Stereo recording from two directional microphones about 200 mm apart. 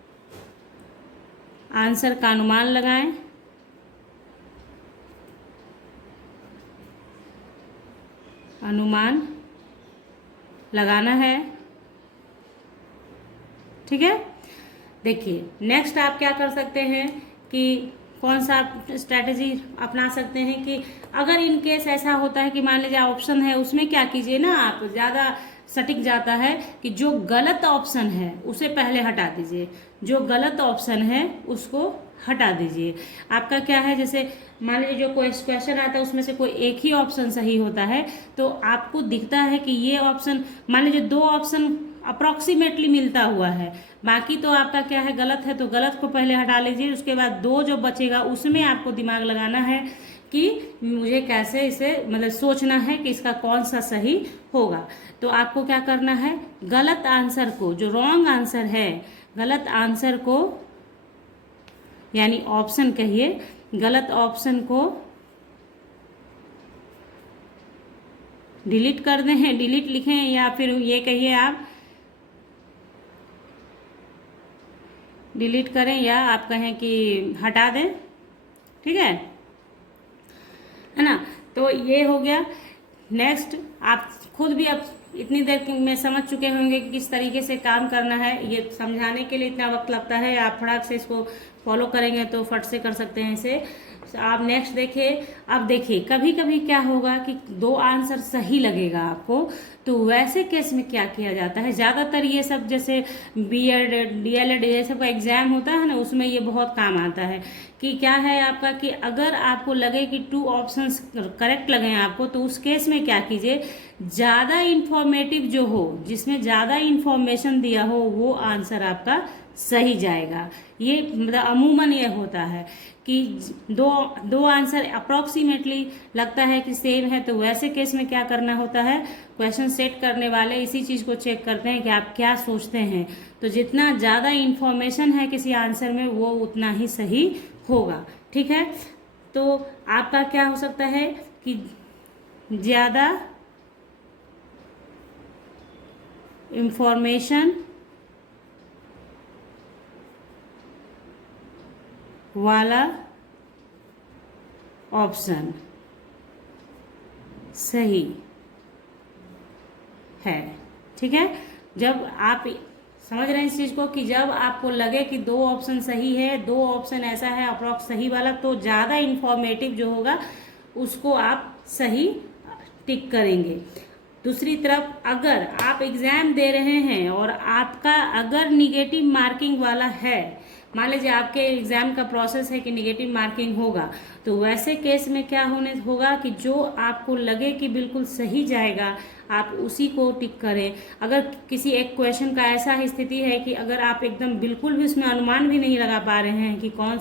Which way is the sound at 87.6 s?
45° left (ahead or behind).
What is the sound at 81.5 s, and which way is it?
A woman's voice, 45° left (ahead or behind).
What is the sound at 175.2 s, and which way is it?
A woman's voice, 50° left (ahead or behind).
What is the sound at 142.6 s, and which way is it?
A woman's voice, 45° left (ahead or behind).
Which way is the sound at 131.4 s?
45° left (ahead or behind).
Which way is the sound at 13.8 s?
45° left (ahead or behind).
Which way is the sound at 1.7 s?
50° left (ahead or behind).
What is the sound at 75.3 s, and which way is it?
A woman's voice, 45° left (ahead or behind).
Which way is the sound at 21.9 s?
45° left (ahead or behind).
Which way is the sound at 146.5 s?
45° left (ahead or behind).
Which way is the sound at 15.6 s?
50° left (ahead or behind).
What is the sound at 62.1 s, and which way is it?
A woman's voice, 45° left (ahead or behind).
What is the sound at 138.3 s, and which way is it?
A woman's voice, 45° left (ahead or behind).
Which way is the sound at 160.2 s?
45° left (ahead or behind).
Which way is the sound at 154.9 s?
45° left (ahead or behind).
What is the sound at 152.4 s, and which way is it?
A woman's voice, 45° left (ahead or behind).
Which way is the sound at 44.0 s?
45° left (ahead or behind).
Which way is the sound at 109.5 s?
45° left (ahead or behind).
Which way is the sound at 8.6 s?
45° left (ahead or behind).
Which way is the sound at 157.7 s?
45° left (ahead or behind).